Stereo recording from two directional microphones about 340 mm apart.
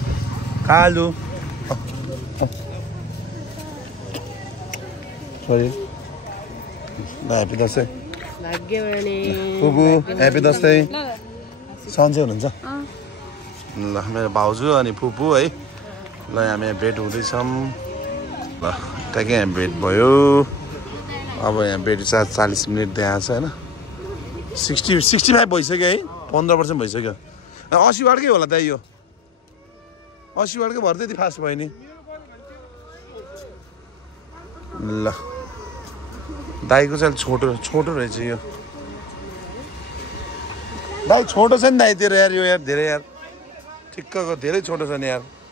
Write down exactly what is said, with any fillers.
Kalu. Oh. Oh. Sorry. Happy birthday. बुबु happy Dashain सन्चै हुनुहुन्छ ल मेरो भाउजू अनि फुपू है ल हामी भेट हुँदैछौँ ल ट्याक्कै यहाँ भेट भयो अब यहाँ भेट चार चालीस मिनट देखाएको छ होइन सिक्सटी सिक्सटी फाइभ भइसक्यो है पन्ध्र पर्सेन्ट भइसक्यो असी वाटकै होला त यो असी वाटकै भएर त्यति फास्ट भयो नि ल दाईको चाहिँ छोटो छोटो रहेछ यो दाई छोटो छ नि दाई तेरो यार यो यार धेरै यार ठिक्कको धेरै छोटो छ नि यार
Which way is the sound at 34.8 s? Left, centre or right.
Centre.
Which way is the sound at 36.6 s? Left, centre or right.
Centre.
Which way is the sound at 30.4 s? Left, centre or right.
Left.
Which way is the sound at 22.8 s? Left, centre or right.
Centre.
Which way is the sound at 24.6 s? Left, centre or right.
Centre.